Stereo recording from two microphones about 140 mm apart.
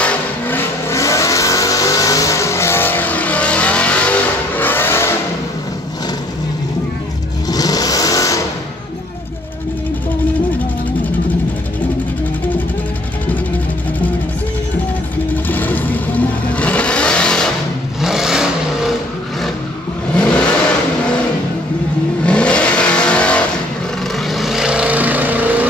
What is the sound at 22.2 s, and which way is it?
Vehicle, 5° left (ahead or behind).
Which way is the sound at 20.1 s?
10° left (ahead or behind).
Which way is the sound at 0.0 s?
10° left (ahead or behind).